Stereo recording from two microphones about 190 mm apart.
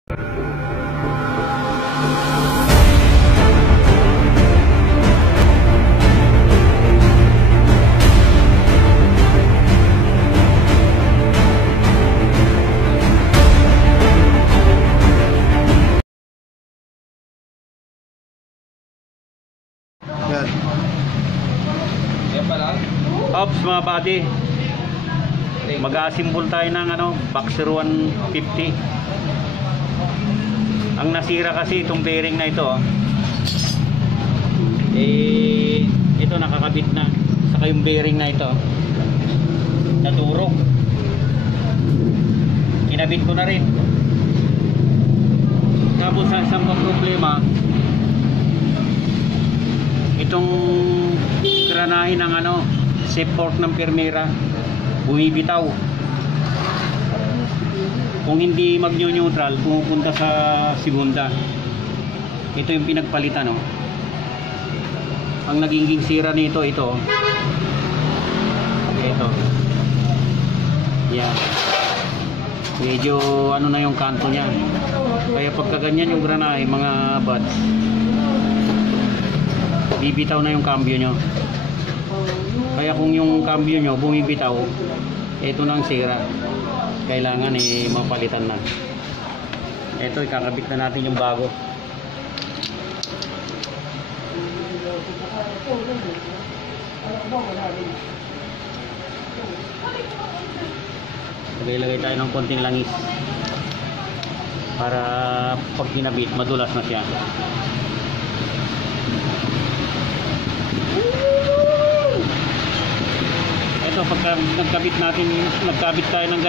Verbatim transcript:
Yan. Yan pa lang? Ops mga buddy. Mag-assemble tayo ng ano, Boxer one fifty. Ang nasira kasi itong bearing na ito, eh, ito nakakabit na. Saka yung bearing na ito naturog. Kinabit ko na rin. Tapos sa isang problema, itong granahe ng ano, safe fork ng Primera bumibitaw. Kung hindi mag-neutral, pumupunta sa segunda. Ito yung pinagpalitan, no? Ang naging sira nito, ito. Ito. Yan. Medyo ano na yung kanto niya. Kaya pagka ganyan yung granahe, mga buds, bibitaw na yung cambio nyo. Kaya kung yung cambio nyo bumibitaw, ito na ang sira. Kailangan eh mapalitan na. Ito, ikakabit na natin yung bago. Ilagay tayo ng konting langis para pag kinabit madulas na siya. Ito, pagka nagkabit natin, nagkabit tayo ng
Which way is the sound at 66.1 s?
30° right (ahead or behind).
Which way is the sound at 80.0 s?
40° right (ahead or behind).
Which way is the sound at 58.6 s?
35° right (ahead or behind).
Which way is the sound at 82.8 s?
40° right (ahead or behind).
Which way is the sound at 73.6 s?
35° right (ahead or behind).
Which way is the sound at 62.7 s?
35° right (ahead or behind).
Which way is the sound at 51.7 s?
35° right (ahead or behind).